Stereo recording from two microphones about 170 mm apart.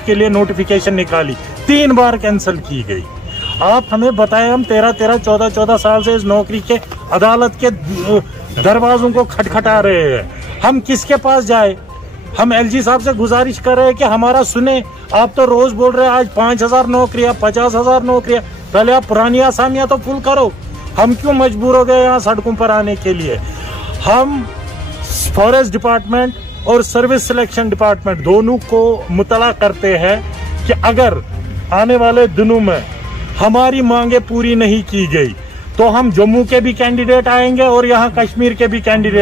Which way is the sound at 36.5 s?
40° right (ahead or behind).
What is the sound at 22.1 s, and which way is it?
A man's voice, 35° right (ahead or behind).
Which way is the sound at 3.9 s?
30° right (ahead or behind).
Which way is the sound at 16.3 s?
35° right (ahead or behind).